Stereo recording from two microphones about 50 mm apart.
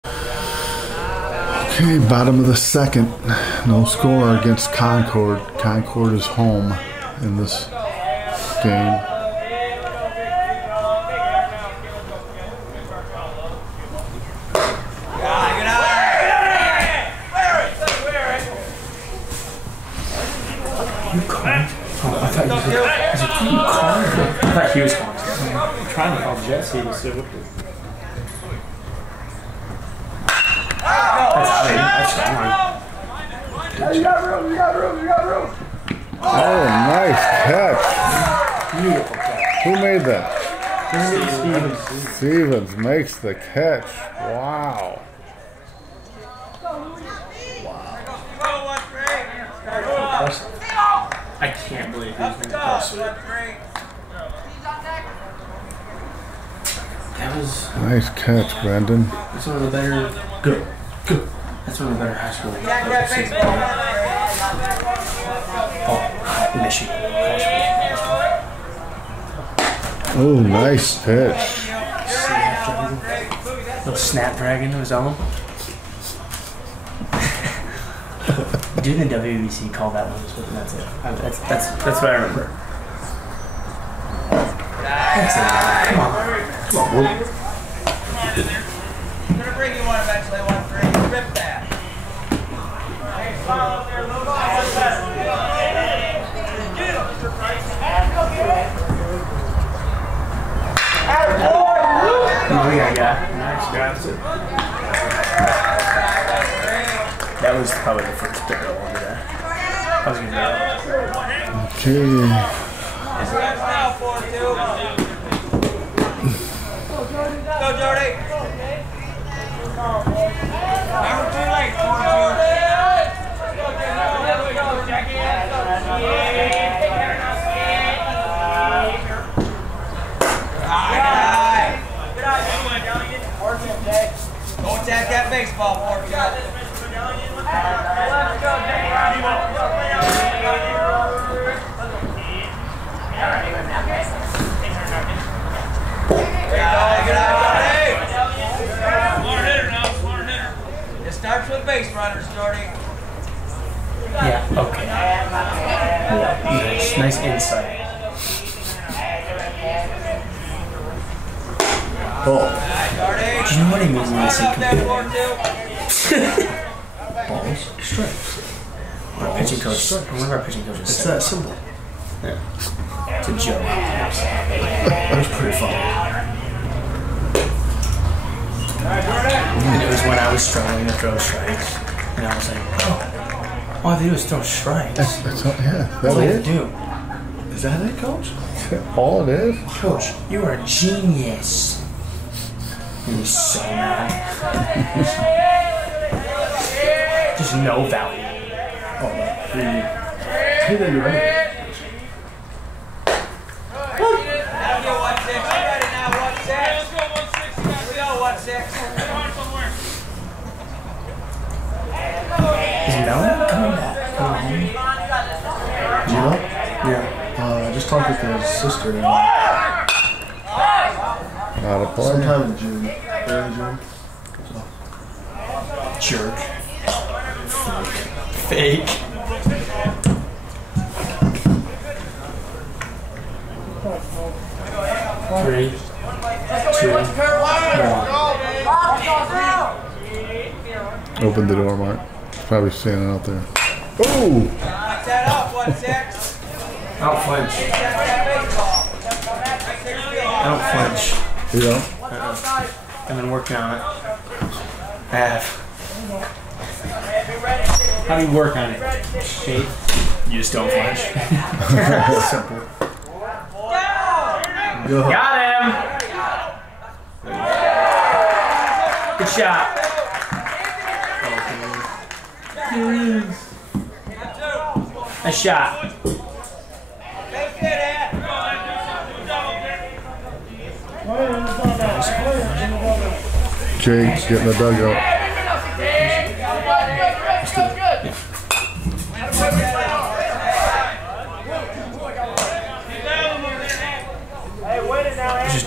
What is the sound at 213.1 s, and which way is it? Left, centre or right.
Music, centre.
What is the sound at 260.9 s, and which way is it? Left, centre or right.
Speech, left.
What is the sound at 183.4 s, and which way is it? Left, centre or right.
Run, centre.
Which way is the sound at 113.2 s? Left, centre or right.
Centre.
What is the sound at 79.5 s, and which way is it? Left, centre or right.
Speech, centre.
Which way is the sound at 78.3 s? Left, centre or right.
Centre.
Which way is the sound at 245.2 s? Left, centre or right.
Left.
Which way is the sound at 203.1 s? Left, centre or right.
Centre.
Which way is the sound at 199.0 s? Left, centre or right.
Centre.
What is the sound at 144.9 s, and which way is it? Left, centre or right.
Vehicle, centre.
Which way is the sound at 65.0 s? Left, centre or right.
Right.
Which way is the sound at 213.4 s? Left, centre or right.
Centre.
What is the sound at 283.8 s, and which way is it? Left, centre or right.
Speech, centre.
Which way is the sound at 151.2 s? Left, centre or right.
Centre.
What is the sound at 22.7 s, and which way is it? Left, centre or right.
Music, centre.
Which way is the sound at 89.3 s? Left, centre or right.
Centre.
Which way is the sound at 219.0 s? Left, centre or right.
Centre.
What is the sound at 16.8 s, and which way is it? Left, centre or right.
Battle cry, centre.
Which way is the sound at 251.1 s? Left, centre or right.
Left.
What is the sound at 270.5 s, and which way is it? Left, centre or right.
Applause, centre.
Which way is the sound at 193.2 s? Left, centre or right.
Centre.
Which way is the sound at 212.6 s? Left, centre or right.
Centre.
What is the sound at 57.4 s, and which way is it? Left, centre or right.
Speech, left.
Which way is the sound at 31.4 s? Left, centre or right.
Centre.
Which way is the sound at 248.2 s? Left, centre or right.
Centre.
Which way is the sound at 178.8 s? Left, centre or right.
Centre.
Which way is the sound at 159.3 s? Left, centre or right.
Centre.